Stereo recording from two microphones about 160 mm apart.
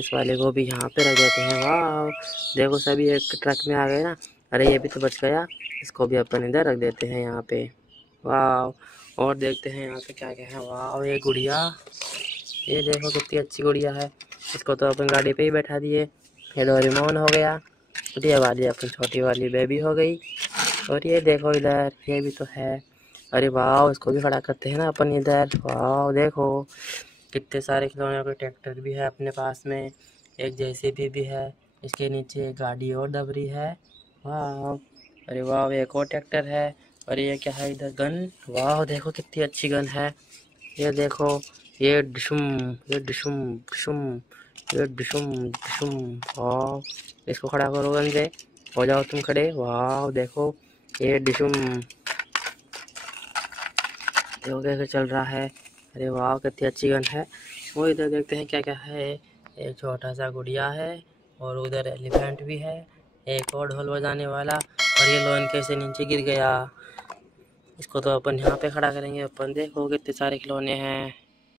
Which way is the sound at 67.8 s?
5° left (ahead or behind).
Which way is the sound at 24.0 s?
25° left (ahead or behind).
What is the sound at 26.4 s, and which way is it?
Speech, centre (ahead or behind).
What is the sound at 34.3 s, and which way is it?
Speech, 5° right (ahead or behind).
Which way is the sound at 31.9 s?
25° right (ahead or behind).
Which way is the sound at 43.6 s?
20° left (ahead or behind).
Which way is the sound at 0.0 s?
5° left (ahead or behind).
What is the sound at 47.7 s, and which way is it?
Keys jangling, 10° left (ahead or behind).